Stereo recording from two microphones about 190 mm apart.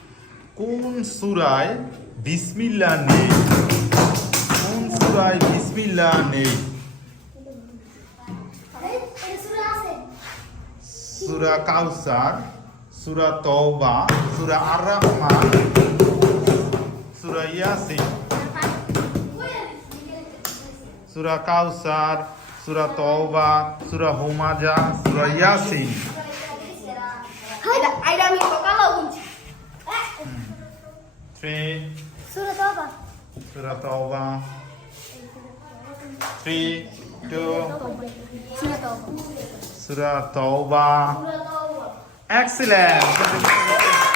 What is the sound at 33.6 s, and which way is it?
Speech, 10° right (ahead or behind).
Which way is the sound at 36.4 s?
Centre (ahead or behind).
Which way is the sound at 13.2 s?
25° right (ahead or behind).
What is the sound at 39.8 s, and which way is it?
Speech, 5° right (ahead or behind).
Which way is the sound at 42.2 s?
10° right (ahead or behind).